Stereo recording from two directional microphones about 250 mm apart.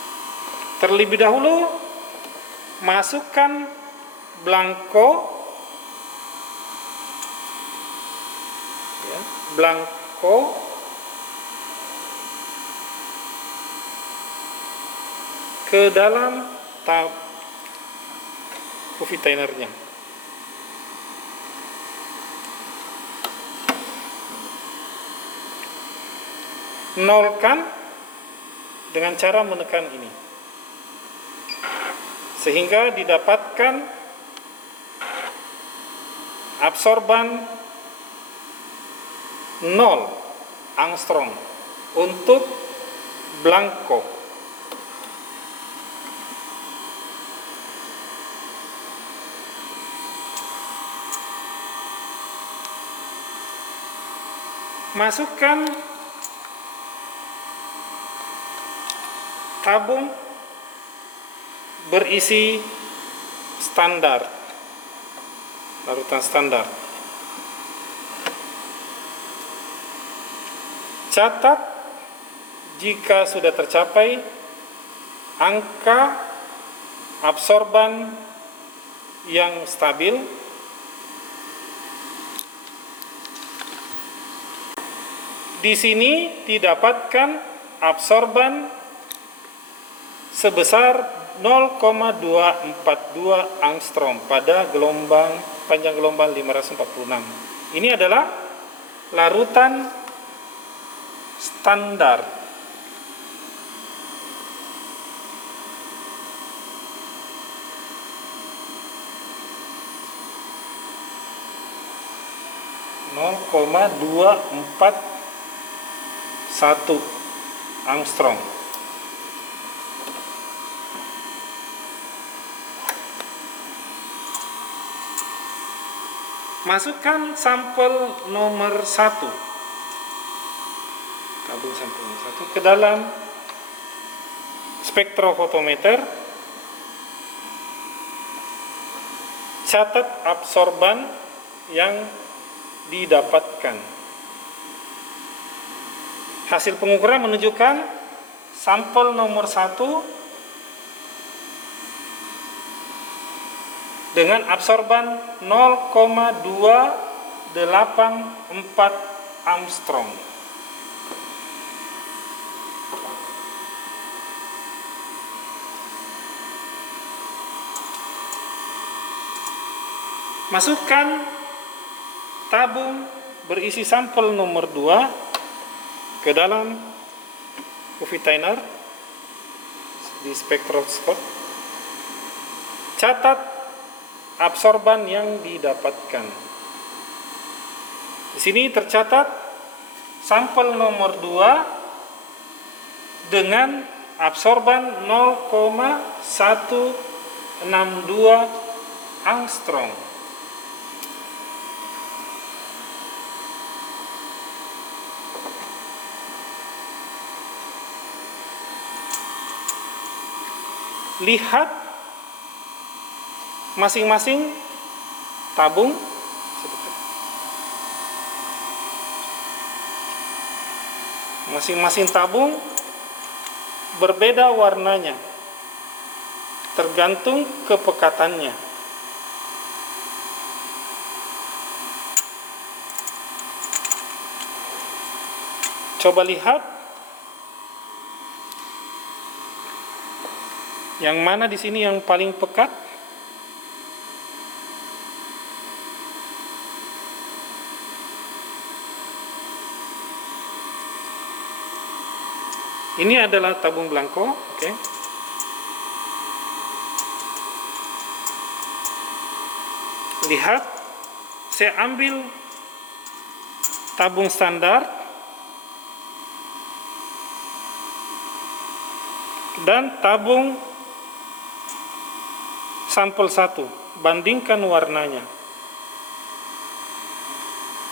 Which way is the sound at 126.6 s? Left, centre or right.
Centre.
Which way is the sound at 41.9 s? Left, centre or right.
Centre.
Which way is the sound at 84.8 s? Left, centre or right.
Centre.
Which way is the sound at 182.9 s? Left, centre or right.
Centre.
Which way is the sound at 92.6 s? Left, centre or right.
Centre.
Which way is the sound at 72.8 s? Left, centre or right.
Centre.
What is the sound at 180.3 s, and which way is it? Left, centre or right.
Speech, centre.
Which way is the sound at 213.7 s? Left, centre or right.
Centre.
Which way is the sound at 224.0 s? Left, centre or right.
Centre.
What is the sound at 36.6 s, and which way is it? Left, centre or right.
Speech, centre.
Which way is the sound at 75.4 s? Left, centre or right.
Centre.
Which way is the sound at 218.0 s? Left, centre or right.
Centre.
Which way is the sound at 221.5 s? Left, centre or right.
Centre.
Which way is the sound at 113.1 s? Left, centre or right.
Centre.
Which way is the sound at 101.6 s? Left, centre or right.
Centre.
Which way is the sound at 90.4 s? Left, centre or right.
Centre.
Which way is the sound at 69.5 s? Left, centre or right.
Centre.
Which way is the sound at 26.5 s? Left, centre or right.
Centre.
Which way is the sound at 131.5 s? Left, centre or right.
Centre.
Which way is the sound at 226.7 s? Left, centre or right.
Centre.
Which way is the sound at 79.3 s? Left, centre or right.
Centre.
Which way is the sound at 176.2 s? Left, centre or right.
Centre.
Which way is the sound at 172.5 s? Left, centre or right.
Centre.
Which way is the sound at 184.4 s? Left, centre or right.
Centre.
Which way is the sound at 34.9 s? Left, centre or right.
Centre.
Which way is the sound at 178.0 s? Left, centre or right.
Centre.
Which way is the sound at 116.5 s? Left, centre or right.
Centre.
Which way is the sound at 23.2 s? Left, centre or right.
Centre.